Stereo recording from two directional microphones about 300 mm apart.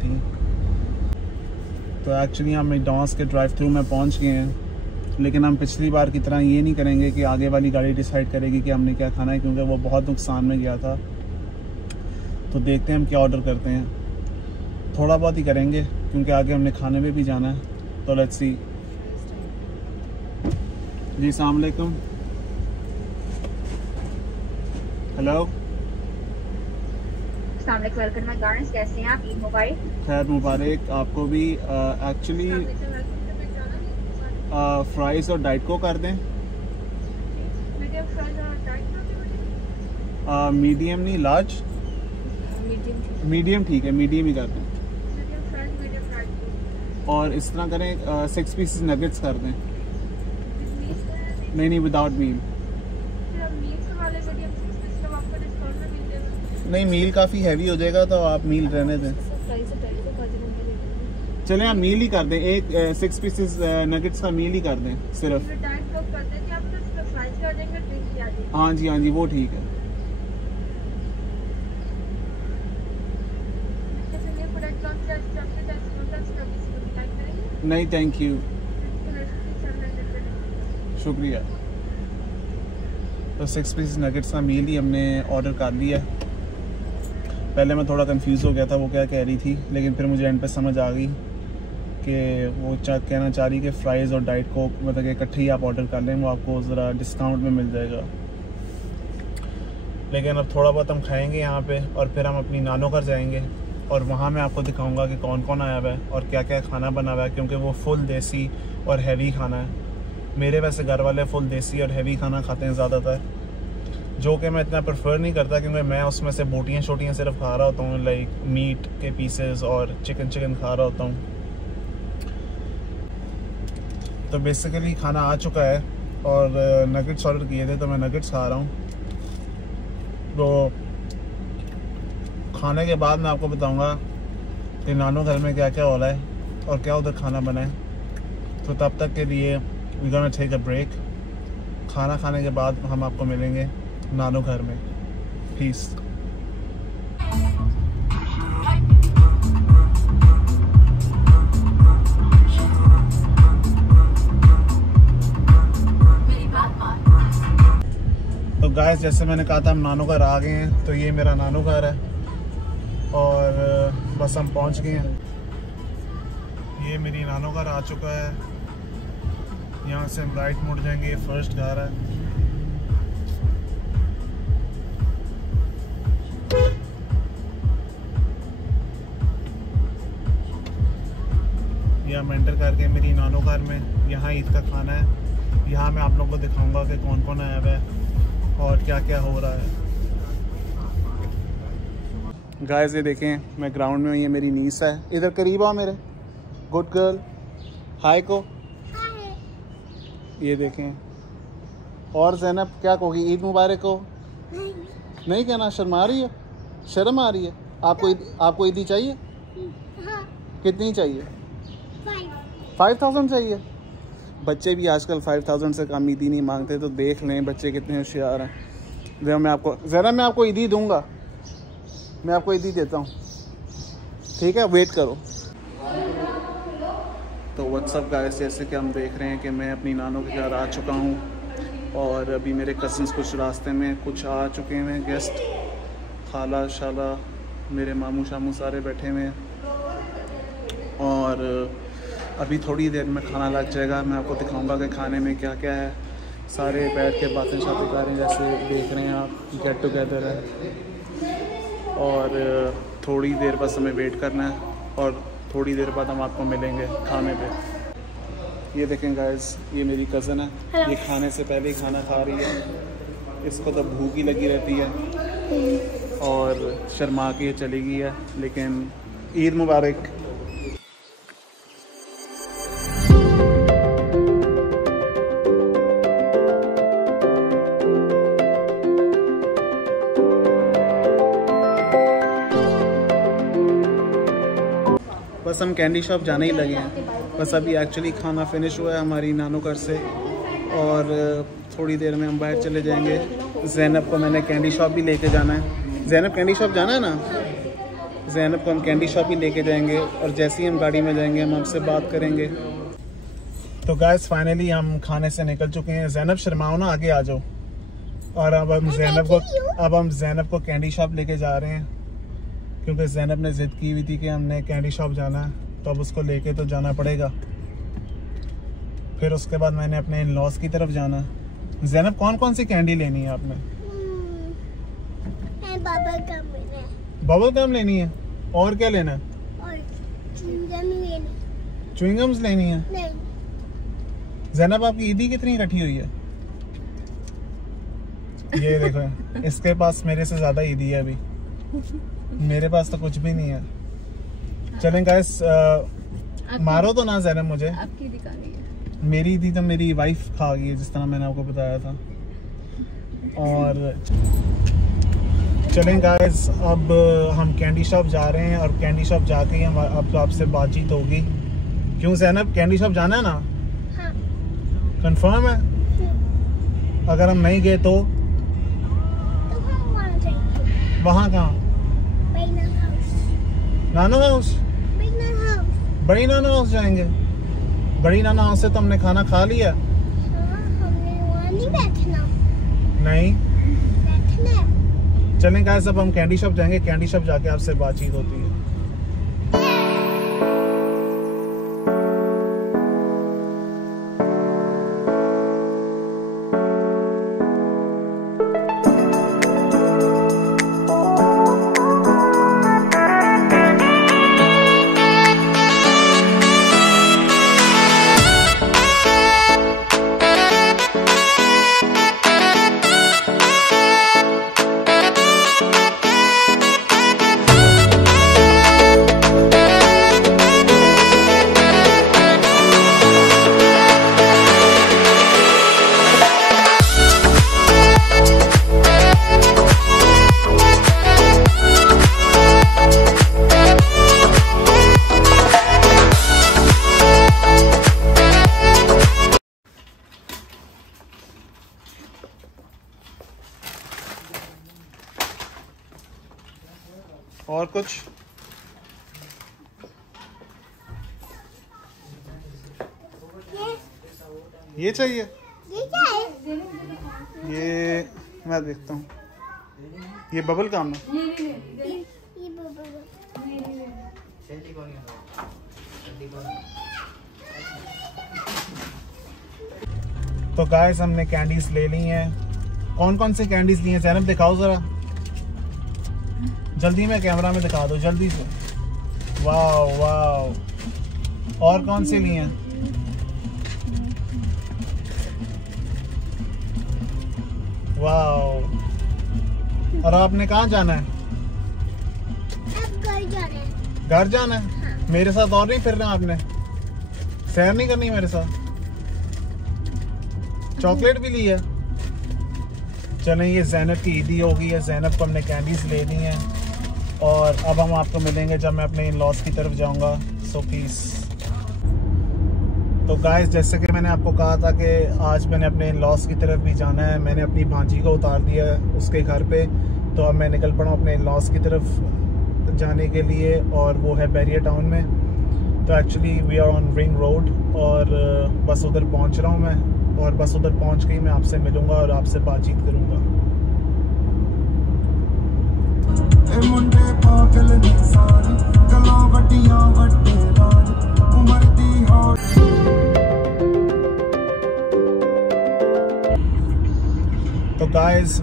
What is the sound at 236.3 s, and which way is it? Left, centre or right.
Speech, centre.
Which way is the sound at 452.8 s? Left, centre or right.
Centre.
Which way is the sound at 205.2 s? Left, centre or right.
Centre.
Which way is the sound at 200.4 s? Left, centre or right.
Centre.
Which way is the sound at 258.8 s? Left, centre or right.
Centre.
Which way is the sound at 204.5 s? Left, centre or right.
Centre.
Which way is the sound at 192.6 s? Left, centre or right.
Centre.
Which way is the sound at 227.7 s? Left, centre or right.
Centre.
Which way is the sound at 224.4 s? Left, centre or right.
Centre.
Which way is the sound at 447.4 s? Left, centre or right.
Centre.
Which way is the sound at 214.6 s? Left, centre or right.
Centre.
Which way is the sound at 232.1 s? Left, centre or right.
Centre.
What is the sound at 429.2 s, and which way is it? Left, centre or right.
Music, centre.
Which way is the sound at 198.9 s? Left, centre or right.
Centre.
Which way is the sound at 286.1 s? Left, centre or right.
Centre.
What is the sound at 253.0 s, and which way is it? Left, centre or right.
A man's voice, centre.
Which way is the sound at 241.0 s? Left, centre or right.
Centre.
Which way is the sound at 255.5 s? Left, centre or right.
Centre.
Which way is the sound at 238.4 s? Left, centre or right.
Centre.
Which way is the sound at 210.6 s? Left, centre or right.
Centre.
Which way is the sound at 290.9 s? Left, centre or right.
Centre.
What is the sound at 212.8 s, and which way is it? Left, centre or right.
A man's voice, centre.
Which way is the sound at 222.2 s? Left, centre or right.
Centre.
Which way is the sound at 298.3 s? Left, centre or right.
Centre.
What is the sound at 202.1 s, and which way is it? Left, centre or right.
A man's voice, centre.